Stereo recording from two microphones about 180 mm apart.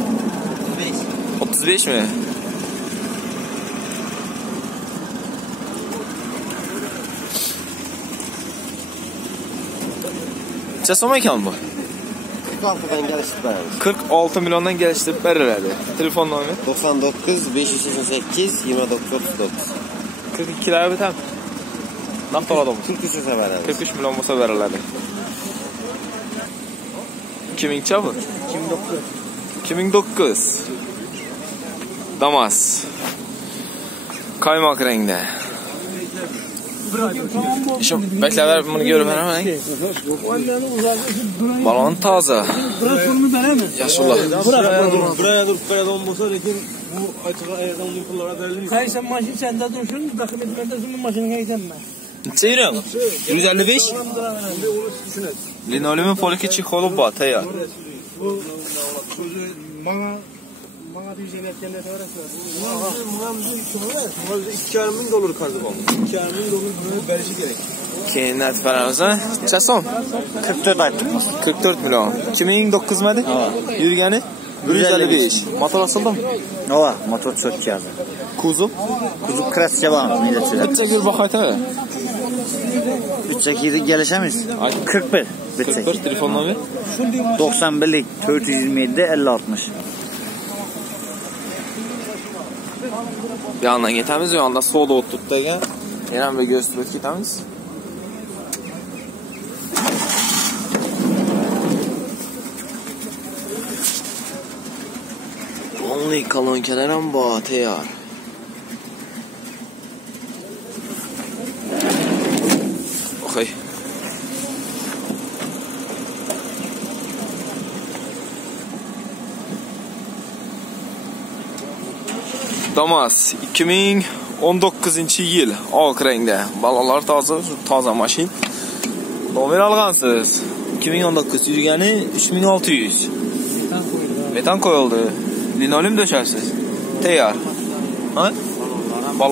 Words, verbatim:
otuz beş mi? Neçə soma ekan bu? qırx altıdan gəlişdirib veririz. qırx altı milyondan gəlişdirib verirlerdi. Telefon numarası? doxsan doqquz beş yüz səksən səkkiz iyirmi doqquz otuz doqquz. qırx ikilərə bitəm. Naqd oladı bu? qırx üç olsa veririz. qırx üç milyon olsa verirlerdi. iki mingçi bu? iki ming doqquz. iki ming doqquz. Damas. Kaymak rengde. Şu beklever bunu görüp hemen. Balon taze. Yaşullah. Buraya dur, buraya dur, buraya donmasa lakin bu açığa ayırdan bu pullara değerli. Hayır sen maşin sende dursun, bakım etmeden sonra maşinine gidemem. Neçə yürüyor mu? yüz elli beş? Linoleum poliki çikolu batı ya. Bu bana bana diyeceklerken ne söylüyorsun? Buna bize şöyle, iki yarım bin dolar kartı var. iki yarım bin dolar böyle verişi gerek. Keyinat faramıza. Çason? qırx dört ayttık. qırx dört milyon. iki ming doqquz mıydı? Evet. Yürgeni? yüz elli beş. Motor asıldı mı? Ova, motor çok yazdı. Kuzum? Kuzum kraska var mı? Bütçe gör bakayım tabi. Bütçe geri gelişemiz. qırx bir. qırx bir telefon numarası? doxsan birlik dört yüz yirmi yedi elli altmış. Bir yandan getemiz, bir yandan soda oturttu eken. Yenen bir gösterip getemiz. Only kalon kenarım bu teyar. Okay. Damas iki ming on dokuzuncu yıl oq rengde. Balalar taze, taze maşin. Nomer algansız. iki ming on dokuz yürgeni üç ming altı yüz. Metan koyuldu. Linoleum döşersiz. Teyar. Ha?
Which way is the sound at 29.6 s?
10° left (ahead or behind).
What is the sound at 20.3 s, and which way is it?
Speech, 10° right (ahead or behind).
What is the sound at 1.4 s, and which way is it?
Vehicle, 15° right (ahead or behind).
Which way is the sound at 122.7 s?
10° left (ahead or behind).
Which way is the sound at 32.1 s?
Centre (ahead or behind).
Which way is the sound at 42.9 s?
45° left (ahead or behind).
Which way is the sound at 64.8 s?
20° left (ahead or behind).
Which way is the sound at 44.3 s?
45° left (ahead or behind).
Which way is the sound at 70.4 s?
15° left (ahead or behind).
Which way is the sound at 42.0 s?
10° right (ahead or behind).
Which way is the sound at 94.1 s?
10° left (ahead or behind).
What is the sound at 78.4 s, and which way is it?
Speech, 25° right (ahead or behind).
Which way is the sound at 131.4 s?
30° left (ahead or behind).